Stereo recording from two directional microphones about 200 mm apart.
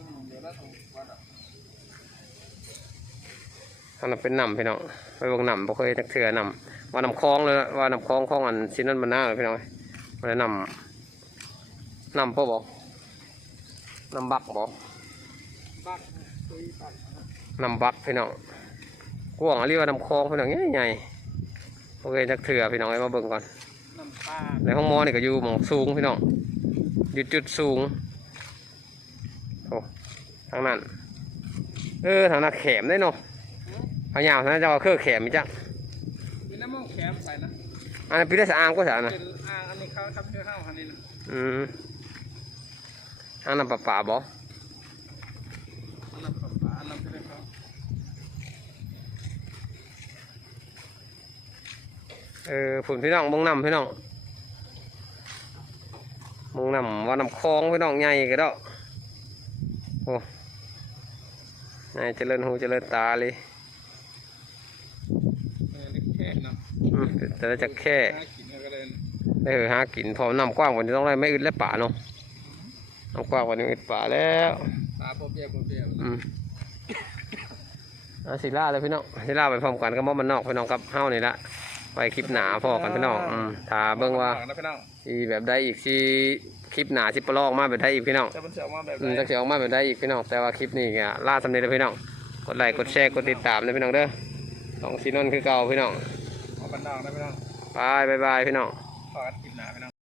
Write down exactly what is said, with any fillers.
อันนั้นเป็นน้ำพี่น้องไปวงน้ำบ่เคยนักเถื่อน้ำว่าน้ำคลองเลยว่าน้ำคลองคลองอันซินนั่นมันน่าเลยพี่น้องมันน้ำน้ำพ่อบอกน้ำบักบอกน้ำบักพี่น้องกว้างเรียกว่าน้ำคลองพี่น้องใหญ่ๆโอเคนักเถื่อพี่น้องให้มาเบิ่งก่อนในห้องมอนี่ก็อยู่หมองสูงพี่น้องอยู่จุดสูงโอ้ทางนั้นเออทางนั้นแขมได้เนาะพยายามทางนั้นจะเอาเครื่องแขมมิจ้ะมีน้ำมันแขมใส่นะอันนี้พี่ได้สะอางก็สะนะอ่างอันนี้เขาทำเพื่อข้าวอันนี้นะอืมอ่างน้ำปลาปลาบ่อ่างน้ำปลาปลาน้ำเพื่อข้าวเออฝุนพี่น้องมงน้ำพี่น้องมงน้ำว่าน้ำคลองพี่น้องใหญ่ก็ได้โอ้ใหญ่เจริญหูเจริญตาเลยแต่จะแค่ได้เหรอหากินพอน้ำกว้างกว่านี้ต้องได้ไม่อึดและป่าเนาะน้ำกว้างกว่านี้อึดป่าแล้วป่าโปเปียโปเปียอืมอาศิลาเลยพี่น้องศิลาไปพร้อมกันก็มอมันนอกพี่น้องกับเฮ้านี่ละไปคลิปหนาพอกันพี่น้องอืมถ้าเบิ่งว่าอีแบบได้อีกที่คลิปหนาที่ปลอกมาแบบได้อีกพี่น้องจะเสียออกมาแบบอืมจะเสียออกมาแบบได้อีกพี่น้องแต่ว่าคลิปนี้เนี่ยล่าสำเร็จเลยพี่น้องกดไลค์กดแชร์กดติดตามเลยพี่น้องเด้อสองซีนนคือเก่าพี่น้องไปบายบายพี่น้องขอกันคลิปหนาพี่น้อง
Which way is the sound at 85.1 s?
15° right (ahead or behind).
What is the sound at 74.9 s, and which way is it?
Speech, 60° right (ahead or behind).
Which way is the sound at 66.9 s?
Centre (ahead or behind).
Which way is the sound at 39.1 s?
20° left (ahead or behind).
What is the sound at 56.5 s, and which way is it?
Speech, centre (ahead or behind).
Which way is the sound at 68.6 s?
60° right (ahead or behind).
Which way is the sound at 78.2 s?
15° right (ahead or behind).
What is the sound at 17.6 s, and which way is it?
Speech, 10° right (ahead or behind).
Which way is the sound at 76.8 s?
55° right (ahead or behind).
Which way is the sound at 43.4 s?
15° right (ahead or behind).